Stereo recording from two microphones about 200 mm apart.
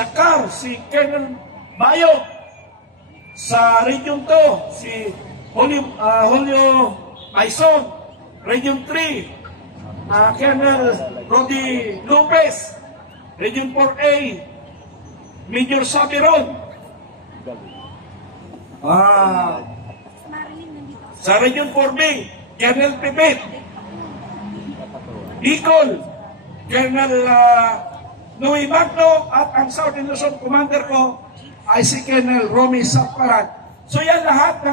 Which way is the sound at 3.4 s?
50° right (ahead or behind).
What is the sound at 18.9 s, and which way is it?
A man's voice, 50° right (ahead or behind).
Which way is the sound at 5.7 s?
50° right (ahead or behind).